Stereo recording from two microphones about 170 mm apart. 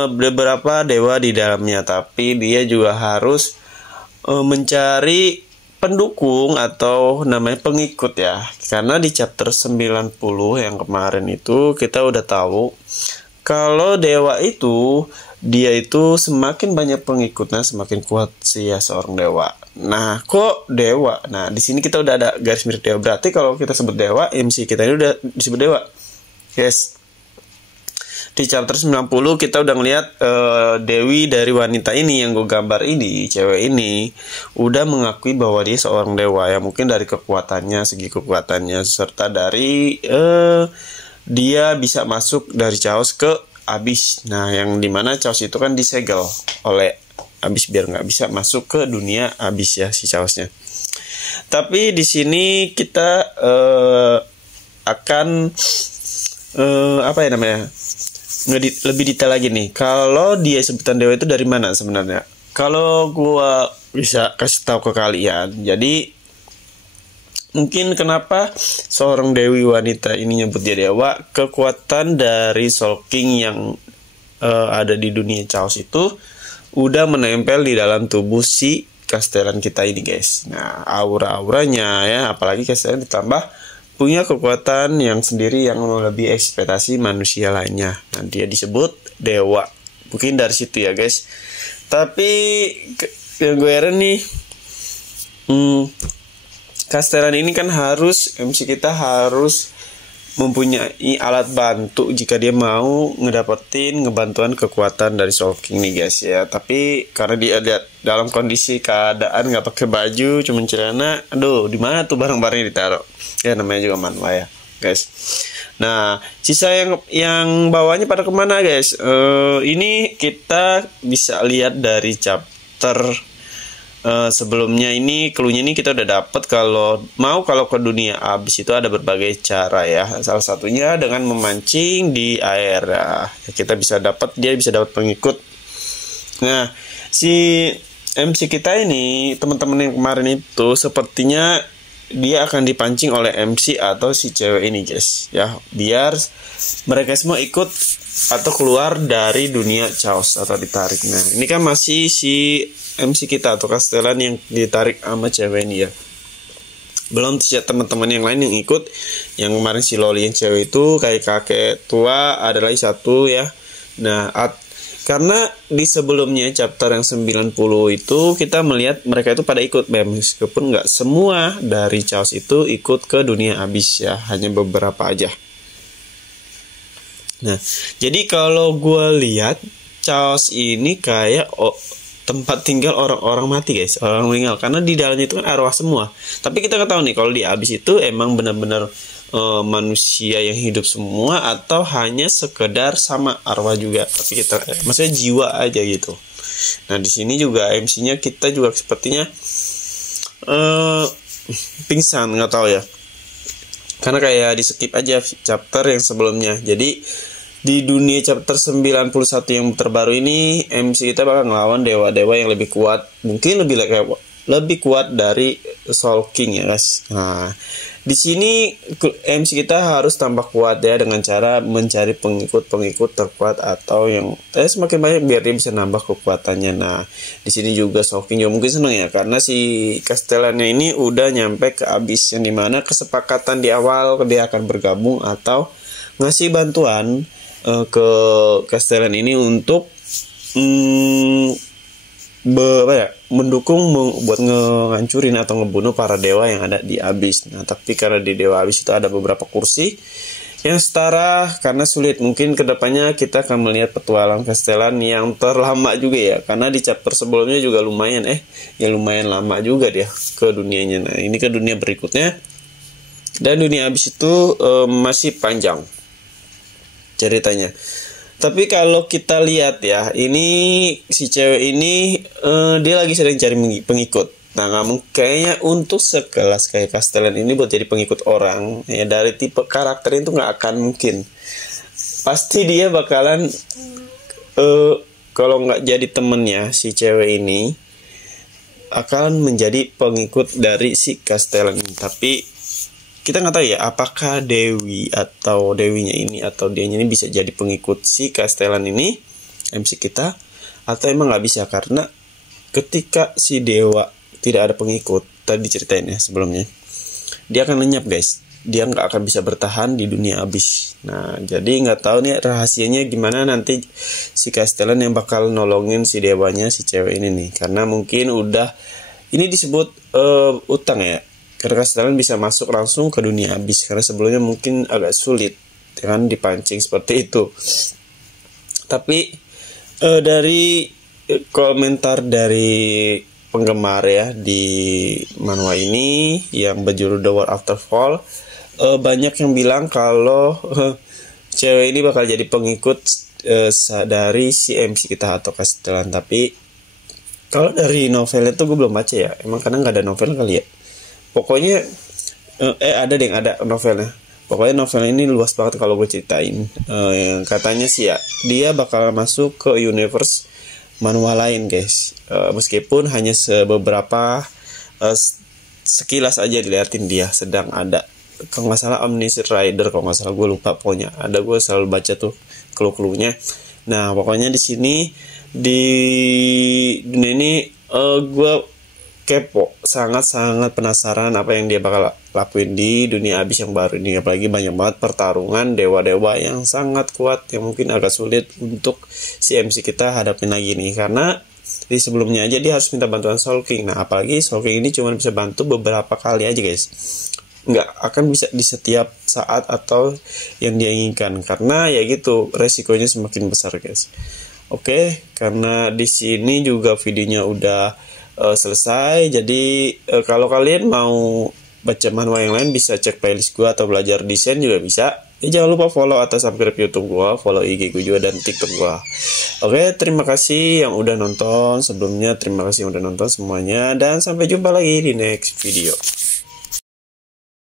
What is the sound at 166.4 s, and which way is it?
Speech, 10° right (ahead or behind).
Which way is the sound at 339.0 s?
30° right (ahead or behind).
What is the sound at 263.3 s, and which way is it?
Speech, 25° right (ahead or behind).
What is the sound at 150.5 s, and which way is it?
Speech, centre (ahead or behind).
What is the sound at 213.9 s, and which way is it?
Speech, 25° right (ahead or behind).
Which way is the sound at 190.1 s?
5° right (ahead or behind).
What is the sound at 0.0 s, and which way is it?
Speech, 5° left (ahead or behind).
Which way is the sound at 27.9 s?
10° left (ahead or behind).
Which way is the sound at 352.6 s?
30° right (ahead or behind).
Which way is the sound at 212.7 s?
20° right (ahead or behind).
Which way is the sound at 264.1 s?
15° right (ahead or behind).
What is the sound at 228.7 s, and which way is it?
Speech, 55° right (ahead or behind).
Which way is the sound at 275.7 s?
30° right (ahead or behind).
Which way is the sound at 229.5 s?
25° right (ahead or behind).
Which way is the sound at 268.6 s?
30° right (ahead or behind).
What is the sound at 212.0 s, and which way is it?
Speech, 40° right (ahead or behind).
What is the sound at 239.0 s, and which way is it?
Speech, 65° right (ahead or behind).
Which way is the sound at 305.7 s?
Centre (ahead or behind).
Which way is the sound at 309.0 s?
10° right (ahead or behind).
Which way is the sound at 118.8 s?
5° right (ahead or behind).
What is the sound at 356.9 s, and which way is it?
Speech, 30° right (ahead or behind).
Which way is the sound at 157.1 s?
10° left (ahead or behind).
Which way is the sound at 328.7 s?
10° right (ahead or behind).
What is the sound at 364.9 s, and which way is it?
Speech, centre (ahead or behind).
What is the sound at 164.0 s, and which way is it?
Speech, centre (ahead or behind).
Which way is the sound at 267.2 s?
20° right (ahead or behind).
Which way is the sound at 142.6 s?
Centre (ahead or behind).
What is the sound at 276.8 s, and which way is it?
Speech, 55° right (ahead or behind).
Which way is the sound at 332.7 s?
20° right (ahead or behind).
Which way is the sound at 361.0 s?
30° right (ahead or behind).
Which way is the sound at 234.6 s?
35° right (ahead or behind).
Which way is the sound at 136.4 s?
5° left (ahead or behind).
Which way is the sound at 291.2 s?
25° right (ahead or behind).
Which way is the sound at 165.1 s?
20° right (ahead or behind).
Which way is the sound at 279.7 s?
15° right (ahead or behind).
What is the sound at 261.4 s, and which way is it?
Speech, 45° right (ahead or behind).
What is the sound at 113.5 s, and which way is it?
Speech, 15° left (ahead or behind).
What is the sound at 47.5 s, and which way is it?
Speech, centre (ahead or behind).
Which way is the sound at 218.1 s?
20° right (ahead or behind).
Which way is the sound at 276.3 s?
40° right (ahead or behind).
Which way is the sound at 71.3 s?
10° left (ahead or behind).